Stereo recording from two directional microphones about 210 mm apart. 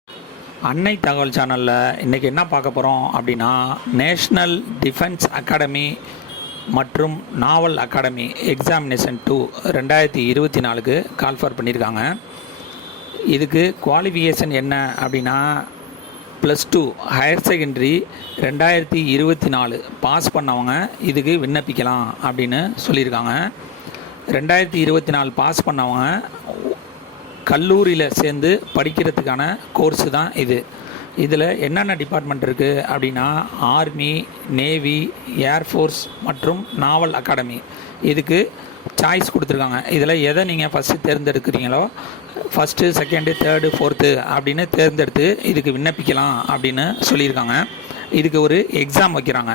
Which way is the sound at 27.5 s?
50° left (ahead or behind).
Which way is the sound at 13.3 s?
50° left (ahead or behind).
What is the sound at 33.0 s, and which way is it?
Speech, 45° left (ahead or behind).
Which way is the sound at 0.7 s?
50° left (ahead or behind).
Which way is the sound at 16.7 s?
50° left (ahead or behind).